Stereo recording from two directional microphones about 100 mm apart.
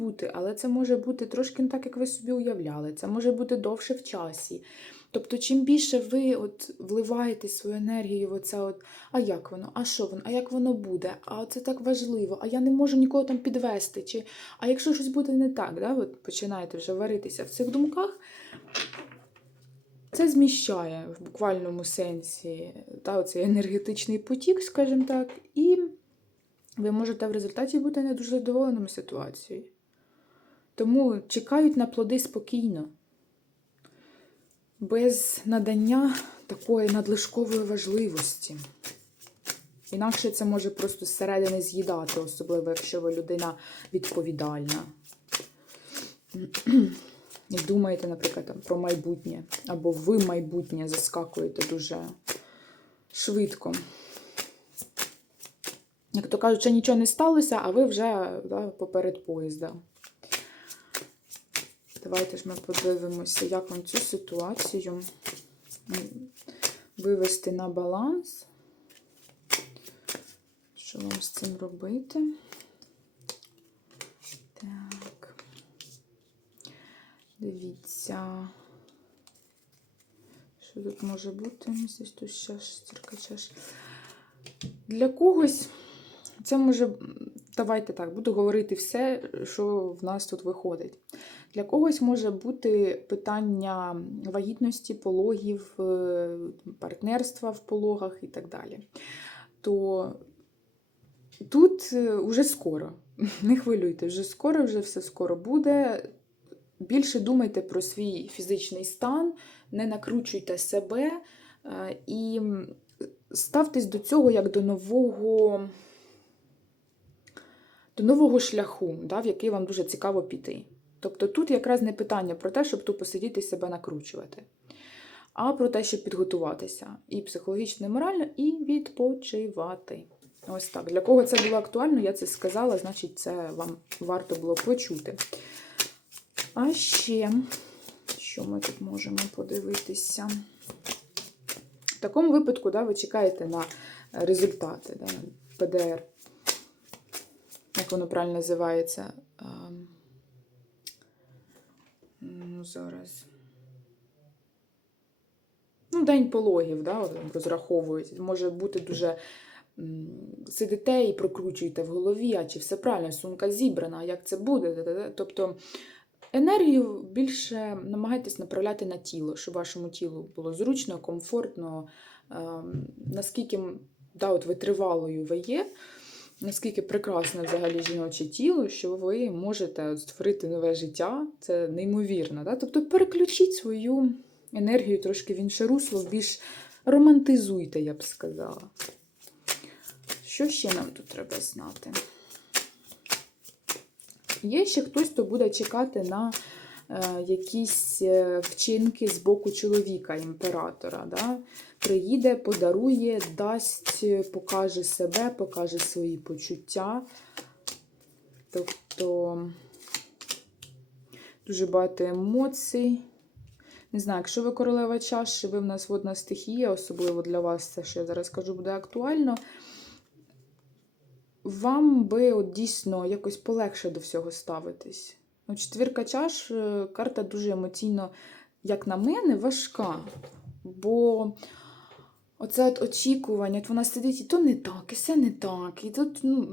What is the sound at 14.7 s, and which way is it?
Speech, 25° left (ahead or behind).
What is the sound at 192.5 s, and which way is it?
Shuffling cards, 20° left (ahead or behind).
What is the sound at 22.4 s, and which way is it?
Speech, 25° left (ahead or behind).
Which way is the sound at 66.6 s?
25° left (ahead or behind).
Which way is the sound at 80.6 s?
35° left (ahead or behind).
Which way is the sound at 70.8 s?
35° left (ahead or behind).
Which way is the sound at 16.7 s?
20° left (ahead or behind).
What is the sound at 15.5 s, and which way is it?
Speech, 10° left (ahead or behind).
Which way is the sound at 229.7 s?
10° left (ahead or behind).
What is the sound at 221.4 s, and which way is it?
Speech, 35° left (ahead or behind).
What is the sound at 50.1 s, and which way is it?
Speech, 15° left (ahead or behind).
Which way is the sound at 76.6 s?
25° left (ahead or behind).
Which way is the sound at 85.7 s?
45° left (ahead or behind).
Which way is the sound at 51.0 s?
30° left (ahead or behind).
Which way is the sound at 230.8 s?
30° left (ahead or behind).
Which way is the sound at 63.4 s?
20° left (ahead or behind).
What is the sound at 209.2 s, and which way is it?
Speech, 35° left (ahead or behind).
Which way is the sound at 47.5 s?
30° left (ahead or behind).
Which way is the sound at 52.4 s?
30° left (ahead or behind).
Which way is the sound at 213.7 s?
30° left (ahead or behind).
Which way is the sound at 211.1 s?
25° left (ahead or behind).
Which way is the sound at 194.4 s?
30° left (ahead or behind).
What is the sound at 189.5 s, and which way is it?
Speech, 20° left (ahead or behind).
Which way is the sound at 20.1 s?
30° left (ahead or behind).